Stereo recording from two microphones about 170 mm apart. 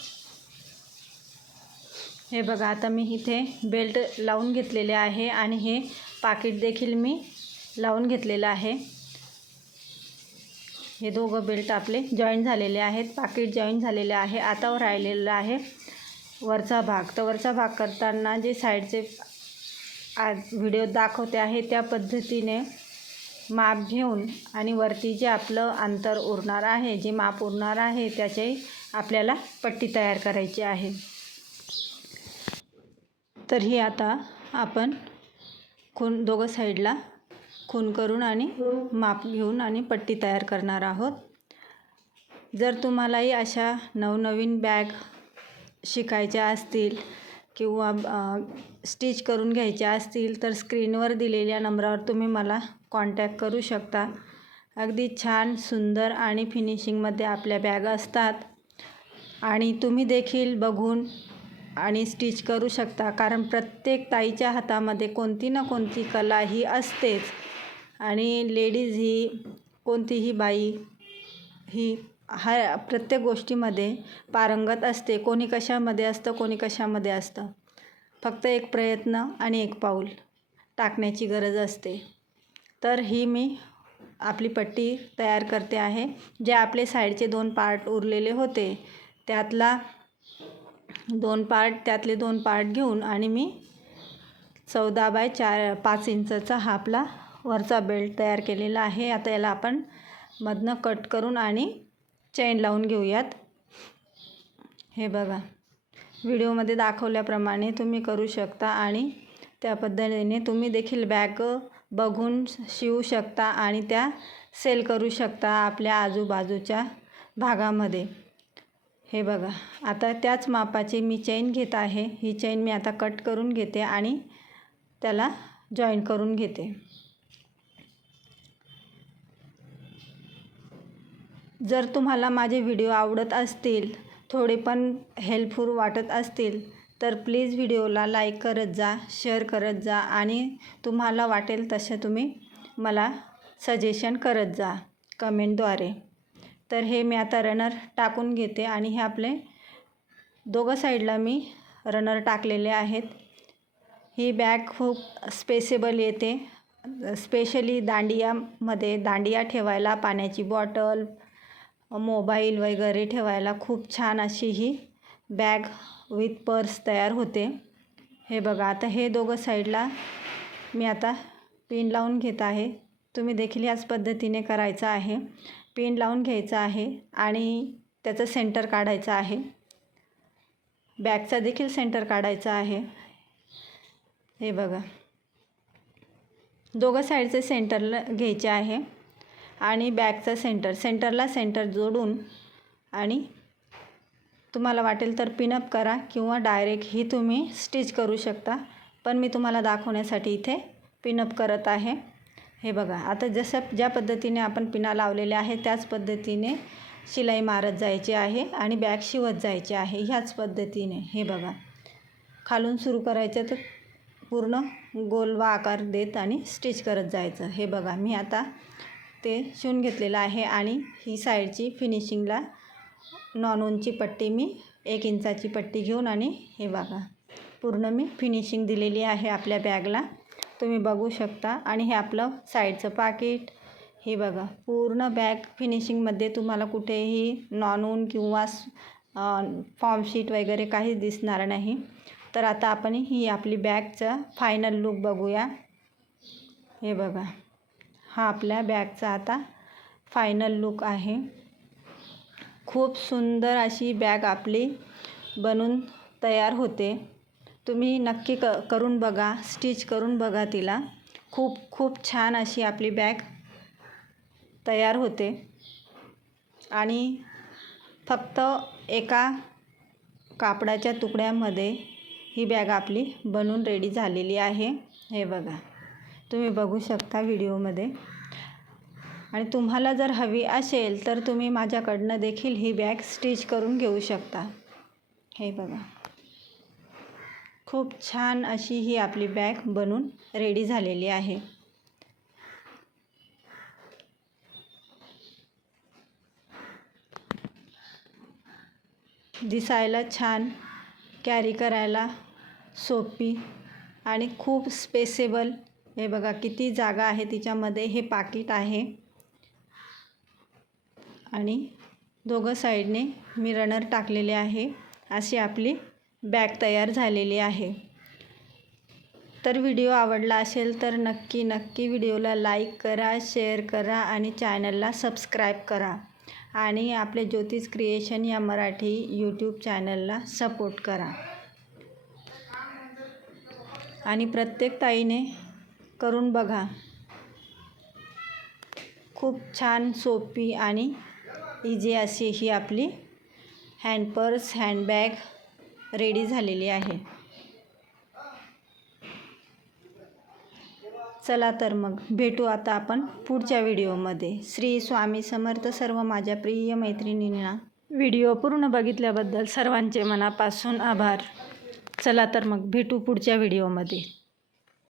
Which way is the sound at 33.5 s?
20° right (ahead or behind).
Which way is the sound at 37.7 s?
40° right (ahead or behind).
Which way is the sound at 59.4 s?
20° right (ahead or behind).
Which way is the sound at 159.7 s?
10° right (ahead or behind).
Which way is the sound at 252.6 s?
10° right (ahead or behind).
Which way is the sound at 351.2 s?
20° right (ahead or behind).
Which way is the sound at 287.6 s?
15° right (ahead or behind).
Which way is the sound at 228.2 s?
15° right (ahead or behind).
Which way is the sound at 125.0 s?
15° right (ahead or behind).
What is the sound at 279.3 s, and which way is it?
A woman's voice, 10° right (ahead or behind).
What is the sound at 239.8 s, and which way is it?
A woman's voice, 10° right (ahead or behind).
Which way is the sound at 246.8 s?
15° right (ahead or behind).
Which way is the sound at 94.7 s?
20° right (ahead or behind).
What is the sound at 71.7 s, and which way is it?
A woman's voice, 20° right (ahead or behind).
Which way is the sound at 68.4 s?
15° right (ahead or behind).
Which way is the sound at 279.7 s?
20° right (ahead or behind).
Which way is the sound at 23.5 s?
25° right (ahead or behind).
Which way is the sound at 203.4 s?
5° right (ahead or behind).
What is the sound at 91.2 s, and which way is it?
A woman's voice, 20° right (ahead or behind).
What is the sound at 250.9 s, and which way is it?
Speech, 15° right (ahead or behind).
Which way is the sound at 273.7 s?
15° right (ahead or behind).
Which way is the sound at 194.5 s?
10° right (ahead or behind).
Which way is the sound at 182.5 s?
15° right (ahead or behind).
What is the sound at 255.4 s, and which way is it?
Speech, 20° right (ahead or behind).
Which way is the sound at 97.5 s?
5° right (ahead or behind).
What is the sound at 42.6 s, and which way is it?
Speech, 20° right (ahead or behind).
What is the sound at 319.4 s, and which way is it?
A woman's voice, 25° right (ahead or behind).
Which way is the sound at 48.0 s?
30° right (ahead or behind).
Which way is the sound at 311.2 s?
30° right (ahead or behind).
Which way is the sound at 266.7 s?
15° right (ahead or behind).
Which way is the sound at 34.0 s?
30° right (ahead or behind).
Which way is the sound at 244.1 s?
25° right (ahead or behind).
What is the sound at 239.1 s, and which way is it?
Speech, 25° right (ahead or behind).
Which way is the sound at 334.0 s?
20° right (ahead or behind).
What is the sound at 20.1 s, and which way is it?
Speech, 25° right (ahead or behind).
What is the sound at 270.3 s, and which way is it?
Speech, 15° right (ahead or behind).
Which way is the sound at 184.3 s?
15° right (ahead or behind).